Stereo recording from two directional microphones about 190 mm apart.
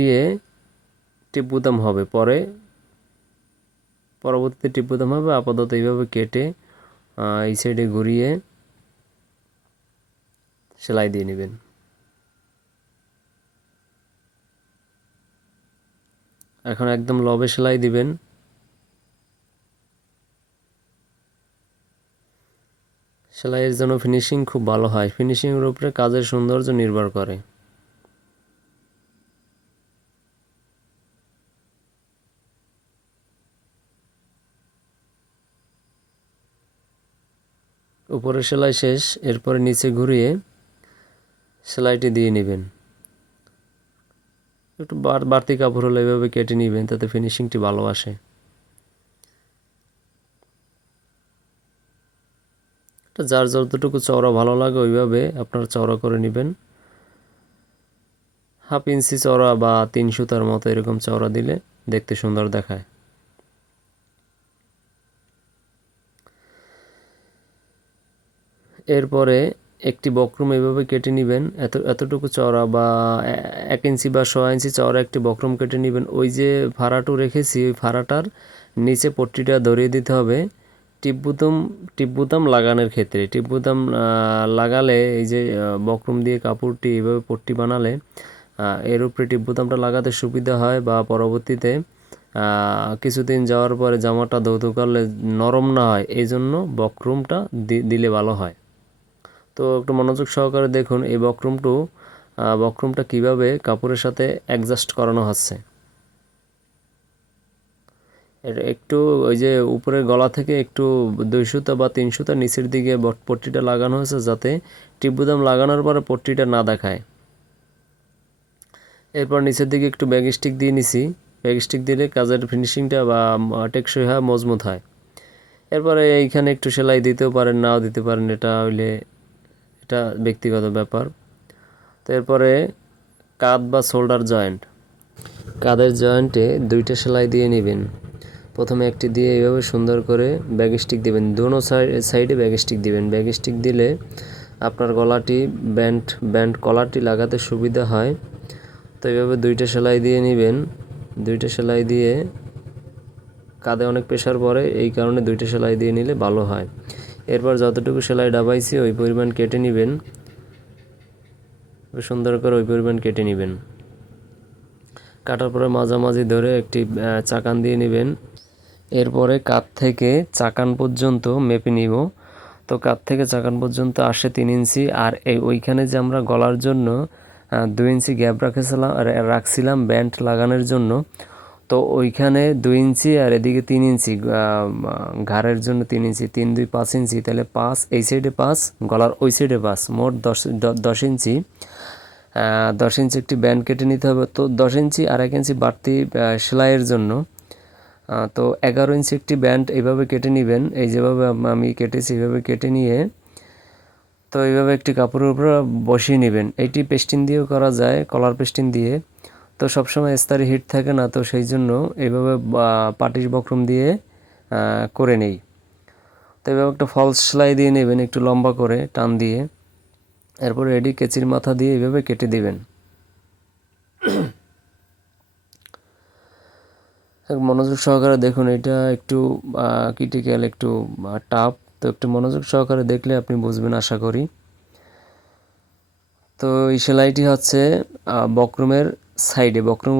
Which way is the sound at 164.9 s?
10° right (ahead or behind).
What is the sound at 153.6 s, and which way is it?
Speech, 15° right (ahead or behind).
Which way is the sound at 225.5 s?
20° right (ahead or behind).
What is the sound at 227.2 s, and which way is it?
Speech, 15° right (ahead or behind).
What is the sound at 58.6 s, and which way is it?
Speech, 20° right (ahead or behind).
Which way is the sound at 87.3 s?
20° right (ahead or behind).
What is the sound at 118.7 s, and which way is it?
Speech, 20° right (ahead or behind).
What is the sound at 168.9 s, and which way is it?
Speech, 25° right (ahead or behind).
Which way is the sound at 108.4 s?
20° right (ahead or behind).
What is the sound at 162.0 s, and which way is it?
Speech, 10° right (ahead or behind).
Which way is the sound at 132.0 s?
20° right (ahead or behind).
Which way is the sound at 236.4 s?
15° right (ahead or behind).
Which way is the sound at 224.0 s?
40° right (ahead or behind).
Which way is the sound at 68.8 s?
20° right (ahead or behind).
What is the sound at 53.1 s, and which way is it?
Speech, 20° right (ahead or behind).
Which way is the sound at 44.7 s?
20° right (ahead or behind).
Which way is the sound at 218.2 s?
15° right (ahead or behind).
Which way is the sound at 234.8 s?
20° right (ahead or behind).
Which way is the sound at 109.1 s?
20° right (ahead or behind).